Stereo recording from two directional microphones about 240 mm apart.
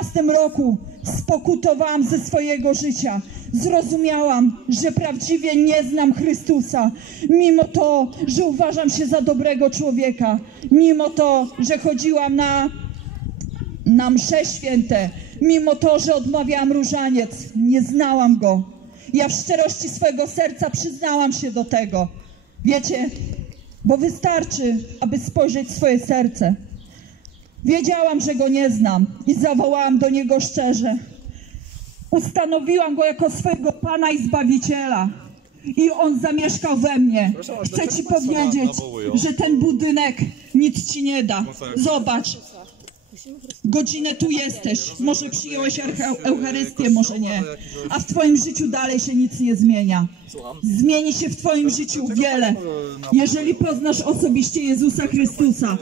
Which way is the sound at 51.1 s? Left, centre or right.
Right.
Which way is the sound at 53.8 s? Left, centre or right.
Right.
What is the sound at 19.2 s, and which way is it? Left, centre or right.
A man's voice, right.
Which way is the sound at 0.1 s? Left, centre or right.
Right.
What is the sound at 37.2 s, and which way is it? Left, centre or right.
Speech, right.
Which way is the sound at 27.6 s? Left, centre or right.
Right.